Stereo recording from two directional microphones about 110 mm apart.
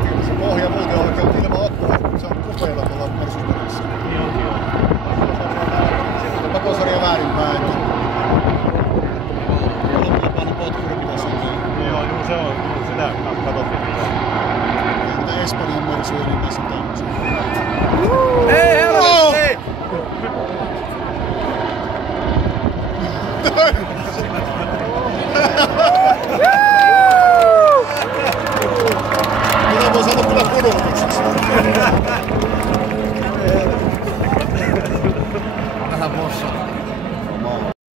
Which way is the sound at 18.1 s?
15° left (ahead or behind).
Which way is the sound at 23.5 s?
45° left (ahead or behind).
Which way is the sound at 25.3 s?
45° left (ahead or behind).